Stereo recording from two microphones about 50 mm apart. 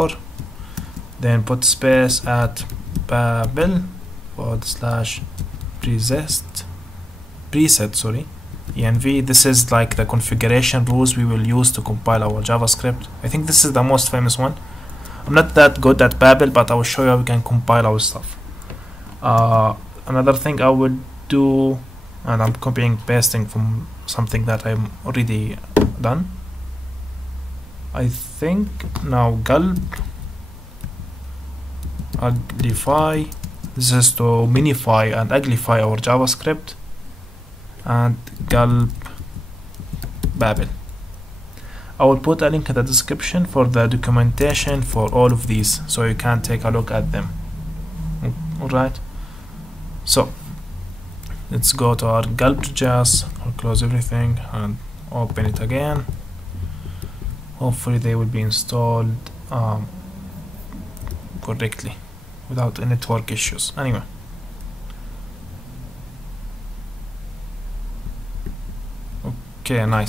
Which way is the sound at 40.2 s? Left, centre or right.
Centre.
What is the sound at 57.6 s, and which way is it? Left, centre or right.
Speech, centre.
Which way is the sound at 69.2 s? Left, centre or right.
Centre.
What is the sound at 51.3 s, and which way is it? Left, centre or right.
Speech, centre.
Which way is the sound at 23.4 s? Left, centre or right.
Centre.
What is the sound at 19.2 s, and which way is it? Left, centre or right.
Speech, centre.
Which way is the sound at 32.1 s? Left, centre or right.
Centre.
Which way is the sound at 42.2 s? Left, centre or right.
Centre.